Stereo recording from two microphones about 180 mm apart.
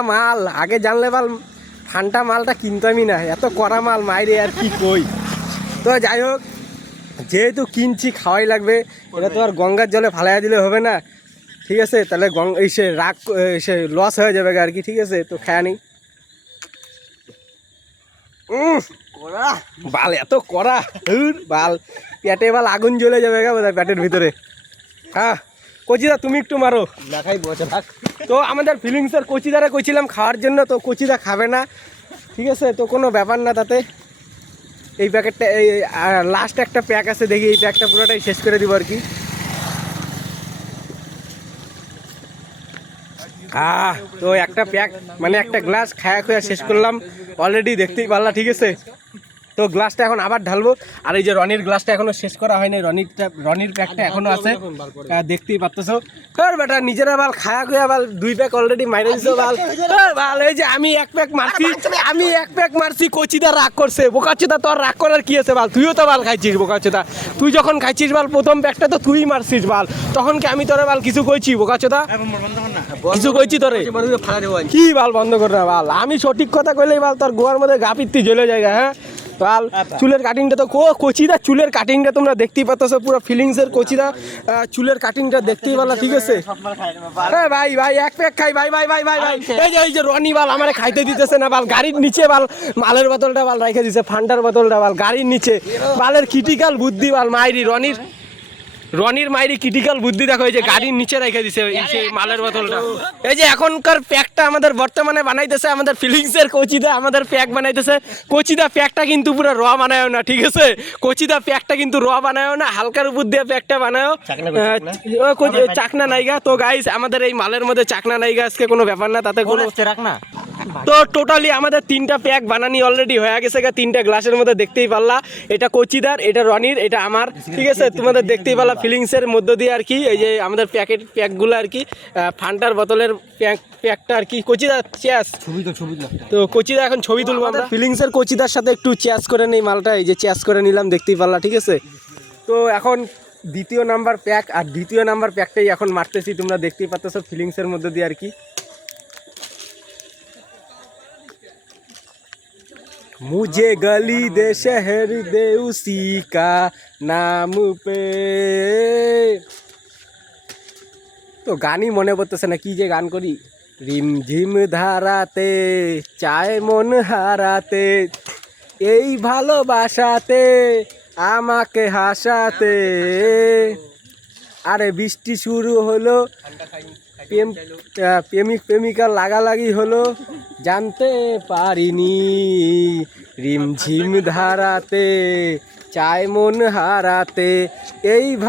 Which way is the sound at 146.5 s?
10° left (ahead or behind).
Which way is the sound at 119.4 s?
30° left (ahead or behind).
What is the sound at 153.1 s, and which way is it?
A man's voice, 15° left (ahead or behind).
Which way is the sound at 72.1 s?
60° left (ahead or behind).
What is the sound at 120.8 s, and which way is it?
A man's voice, centre (ahead or behind).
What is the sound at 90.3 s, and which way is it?
Speech, centre (ahead or behind).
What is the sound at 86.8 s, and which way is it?
A man's voice, 15° left (ahead or behind).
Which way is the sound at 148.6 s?
40° right (ahead or behind).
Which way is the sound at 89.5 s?
30° left (ahead or behind).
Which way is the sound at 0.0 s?
15° left (ahead or behind).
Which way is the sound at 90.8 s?
25° left (ahead or behind).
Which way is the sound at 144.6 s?
15° left (ahead or behind).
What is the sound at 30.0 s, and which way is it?
Speech, 10° left (ahead or behind).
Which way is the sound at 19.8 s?
20° left (ahead or behind).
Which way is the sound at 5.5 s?
15° left (ahead or behind).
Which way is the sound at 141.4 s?
15° left (ahead or behind).